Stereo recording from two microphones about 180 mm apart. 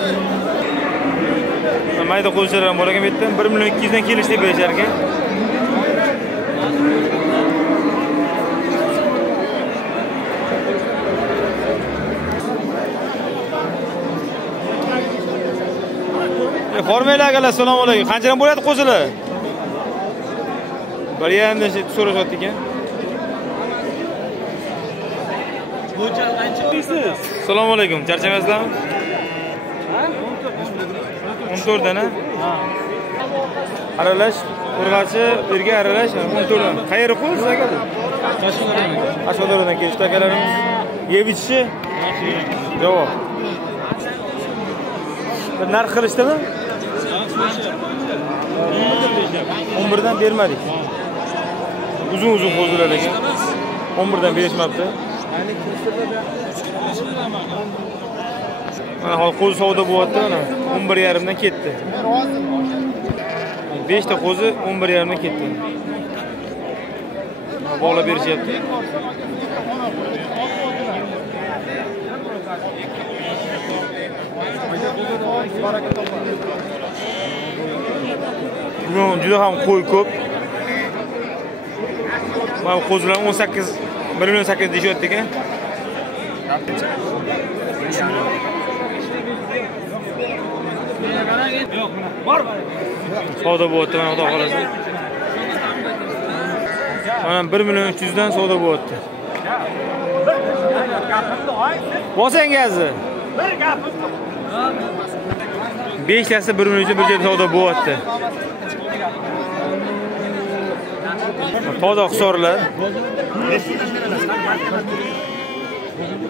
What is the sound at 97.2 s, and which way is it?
Speech, 10° right (ahead or behind).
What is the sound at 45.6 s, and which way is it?
A man's voice, 10° right (ahead or behind).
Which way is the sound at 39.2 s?
20° right (ahead or behind).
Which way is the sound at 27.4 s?
Centre (ahead or behind).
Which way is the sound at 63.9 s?
10° right (ahead or behind).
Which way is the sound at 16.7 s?
5° right (ahead or behind).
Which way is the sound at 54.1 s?
10° right (ahead or behind).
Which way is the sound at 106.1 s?
5° right (ahead or behind).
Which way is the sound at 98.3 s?
20° right (ahead or behind).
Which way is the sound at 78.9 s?
5° right (ahead or behind).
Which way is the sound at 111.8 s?
5° right (ahead or behind).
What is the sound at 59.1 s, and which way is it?
Speech, 5° right (ahead or behind).